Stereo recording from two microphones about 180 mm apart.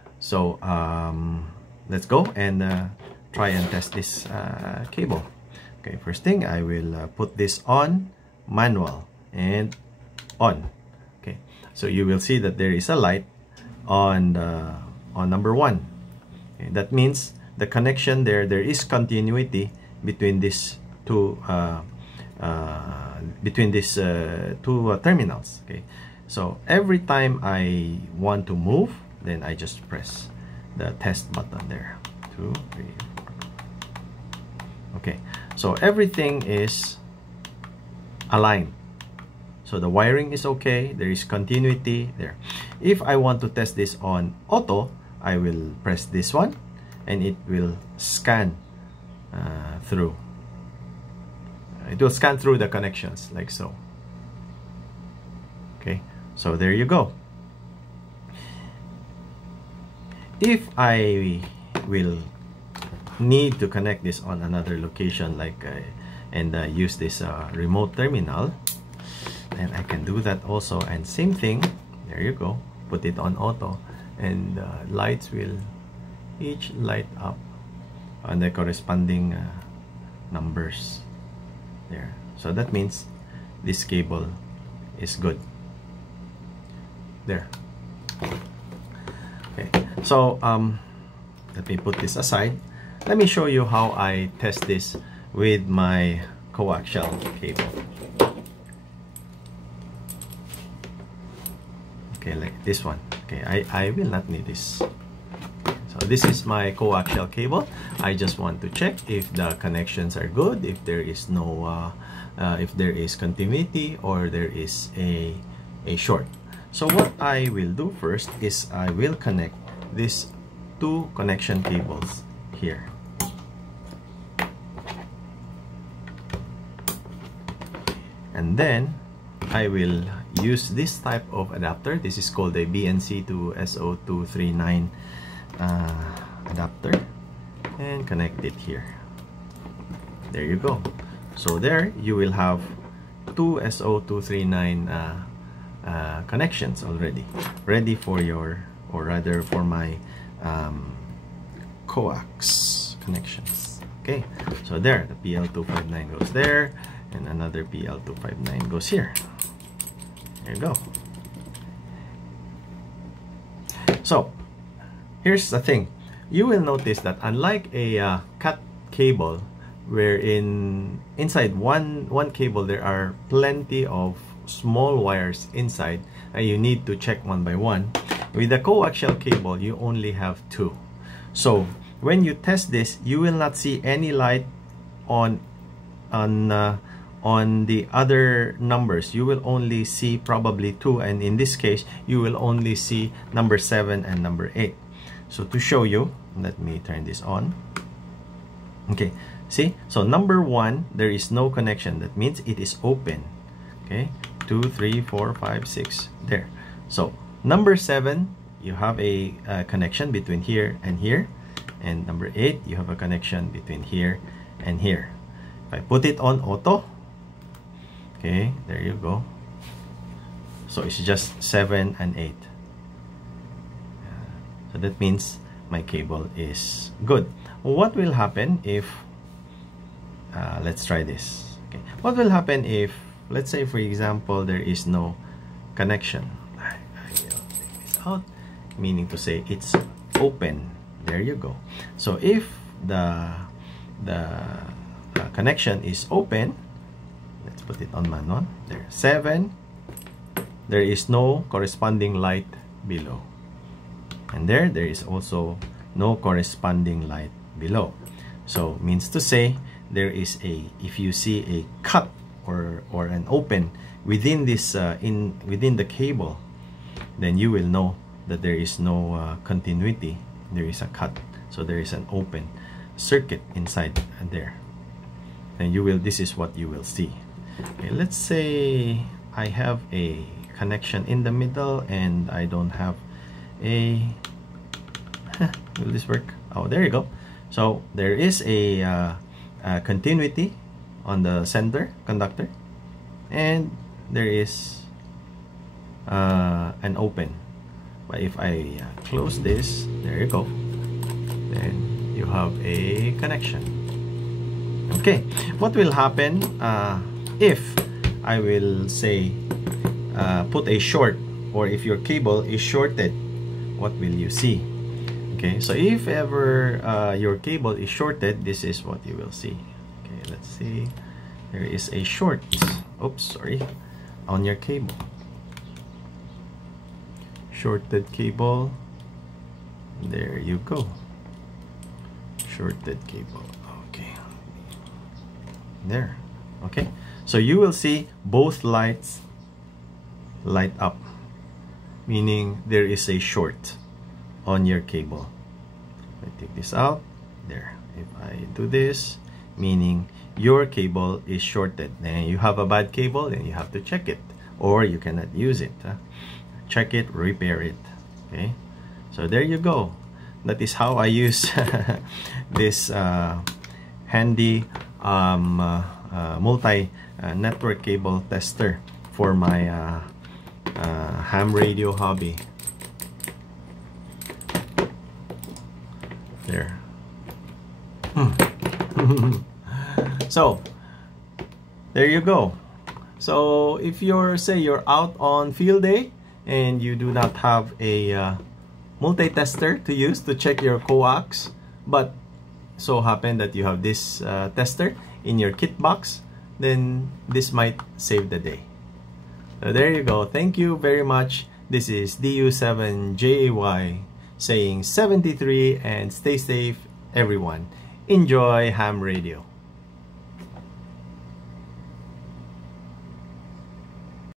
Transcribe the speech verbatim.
So um, let's go and uh, try and test this uh, cable. Okay, first thing, I will uh, put this on manual and on. Okay, so you will see that there is a light on the, on number one. Okay, that means the connection there, there is continuity between these two uh, uh, between these uh, two uh, terminals. Okay, so every time I want to move, then I just press the test button there. Two, three, four. Okay, so everything is aligned. So the wiring is okay. There is continuity there. If I want to test this on auto, I will press this one and it will scan uh, through. It will scan through the connections like so. Okay, so there you go. If I will need to connect this on another location, like uh, and uh, use this uh, remote terminal, then I can do that also. And same thing, there you go, put it on auto, and uh, lights will each light up on the corresponding uh, numbers there. So that means this cable is good there. Okay, so um, let me put this aside. Let me show you how I test this with my coaxial cable. Okay, like this one. Okay, I, I will not need this. So this is my coaxial cable. I just want to check if the connections are good, if there is no, uh, uh, if there is continuity or there is a, a short. So what I will do first is I will connect these two connection cables here. And then I will use this type of adapter. This is called a B N C to S O two thirty-nine uh, adapter, and connect it here. There you go. So there you will have two S O two thirty-nine uh, uh, connections already ready for your, or rather for my um, coax connections. Okay, so there the P L two fifty-nine goes there, and another P L two fifty-nine goes here. There you go. So here's the thing, you will notice that unlike a uh, cat cable, wherein inside one one cable there are plenty of small wires inside and you need to check one by one, with the coaxial cable you only have two. So when you test this, you will not see any light on on uh, on the other numbers. You will only see probably two, and in this case you will only see number seven and number eight. So to show you, let me turn this on. Okay, see, so number one, there is no connection. That means it is open. Okay, two, three, four, five, six, there. So number seven, you have a, a connection between here and here, and number eight, you have a connection between here and here. If I put it on auto, Okay, there you go. So it's just seven and eight. So that means my cable is good. What will happen if uh, let's try this. Okay, what will happen if, let's say for example, there is no connection? I, I will take this out, meaning to say it's open. There you go. So if the the uh, connection is open, let's put it on Manon. There, seven. There is no corresponding light below, and there there is also no corresponding light below. So means to say there is a, if you see a cut or or an open within this uh, in within the cable, then you will know that there is no uh, continuity. There is a cut, so there is an open circuit inside and there. Then you will, this is what you will see. Okay, let's say I have a connection in the middle and I don't have a will this work? Oh, there you go. So there is a, uh, a continuity on the center conductor, and there is uh, an open. But if I uh, close this, there you go, then you have a connection. Okay, what will happen uh, if I will say uh, put a short, or if your cable is shorted, what will you see? Okay, so if ever uh, your cable is shorted, this is what you will see. Okay, let's see. There is a short, oops, sorry, on your cable. Shorted cable. There you go. Shorted cable. Okay. There. Okay. So you will see both lights light up, meaning there is a short on your cable. I take this out. There. If I do this, meaning your cable is shorted. Then you have a bad cable, then you have to check it, or you cannot use it. Huh? Check it, repair it. Okay, so there you go. That is how I use this uh, handy um, uh, uh, multi-network uh, cable tester for my uh, uh, ham radio hobby. There. So there you go. So if you're, say you're out on field day and you do not have a uh, multi-tester to use to check your coax, but so happen that you have this uh, tester in your kit box, then this might save the day. So there you go. Thank you very much. This is D U seven J A Y saying seventy-three, and stay safe everyone. Enjoy ham radio.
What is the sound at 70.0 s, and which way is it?
Speech, 10° left (ahead or behind).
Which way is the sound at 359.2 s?
5° left (ahead or behind).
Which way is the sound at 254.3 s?
10° left (ahead or behind).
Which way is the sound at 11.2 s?
10° left (ahead or behind).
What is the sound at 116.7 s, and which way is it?
Speech, 10° left (ahead or behind).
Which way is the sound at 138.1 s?
15° left (ahead or behind).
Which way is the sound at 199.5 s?
10° left (ahead or behind).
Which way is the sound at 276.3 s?
10° left (ahead or behind).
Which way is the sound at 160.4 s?
10° left (ahead or behind).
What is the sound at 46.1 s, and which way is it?
Speech, 15° left (ahead or behind).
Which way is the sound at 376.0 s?
10° left (ahead or behind).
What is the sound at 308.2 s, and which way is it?
Speech, 10° left (ahead or behind).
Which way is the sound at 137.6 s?
15° left (ahead or behind).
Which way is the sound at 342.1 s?
5° left (ahead or behind).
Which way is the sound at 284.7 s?
Centre (ahead or behind).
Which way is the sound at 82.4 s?
15° left (ahead or behind).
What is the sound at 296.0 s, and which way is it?
Speech, 10° left (ahead or behind).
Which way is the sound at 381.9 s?
15° left (ahead or behind).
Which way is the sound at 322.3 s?
5° left (ahead or behind).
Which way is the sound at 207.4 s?
10° left (ahead or behind).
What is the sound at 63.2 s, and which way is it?
Speech, 10° left (ahead or behind).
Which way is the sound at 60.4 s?
10° left (ahead or behind).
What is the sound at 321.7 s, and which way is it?
Speech, 5° left (ahead or behind).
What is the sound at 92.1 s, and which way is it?
Speech, 20° left (ahead or behind).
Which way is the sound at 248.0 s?
15° left (ahead or behind).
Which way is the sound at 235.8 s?
5° left (ahead or behind).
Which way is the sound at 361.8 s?
15° left (ahead or behind).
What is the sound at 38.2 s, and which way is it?
Speech, 10° left (ahead or behind).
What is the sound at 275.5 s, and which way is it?
Speech, 5° left (ahead or behind).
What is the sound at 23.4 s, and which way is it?
Speech, 10° left (ahead or behind).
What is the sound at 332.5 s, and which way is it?
Speech, 20° left (ahead or behind).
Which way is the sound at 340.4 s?
15° left (ahead or behind).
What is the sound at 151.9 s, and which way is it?
Speech, 30° left (ahead or behind).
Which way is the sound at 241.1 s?
15° left (ahead or behind).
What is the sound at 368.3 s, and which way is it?
Speech, 15° left (ahead or behind).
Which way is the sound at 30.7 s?
10° left (ahead or behind).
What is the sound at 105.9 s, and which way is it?
Speech, 5° left (ahead or behind).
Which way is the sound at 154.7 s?
10° left (ahead or behind).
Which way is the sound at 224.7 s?
5° left (ahead or behind).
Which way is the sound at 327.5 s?
10° left (ahead or behind).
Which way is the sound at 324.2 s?
20° left (ahead or behind).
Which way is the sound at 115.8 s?
25° left (ahead or behind).